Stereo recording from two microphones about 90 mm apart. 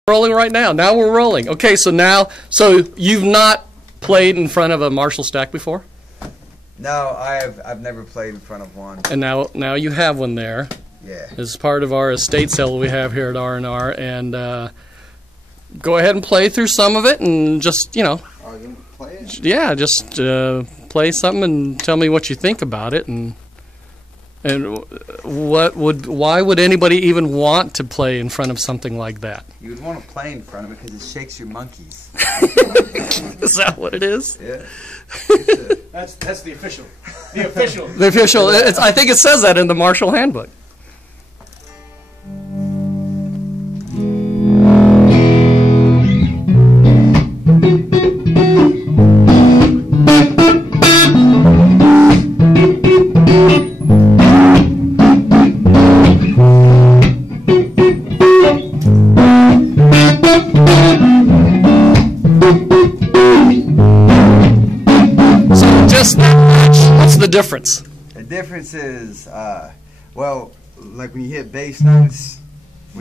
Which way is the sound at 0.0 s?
5° right (ahead or behind).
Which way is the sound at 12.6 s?
10° right (ahead or behind).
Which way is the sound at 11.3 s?
Centre (ahead or behind).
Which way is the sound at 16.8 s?
15° left (ahead or behind).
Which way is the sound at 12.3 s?
5° right (ahead or behind).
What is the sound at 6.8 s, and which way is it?
Dishes, centre (ahead or behind).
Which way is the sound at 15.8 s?
15° right (ahead or behind).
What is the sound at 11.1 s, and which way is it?
Speech, 20° right (ahead or behind).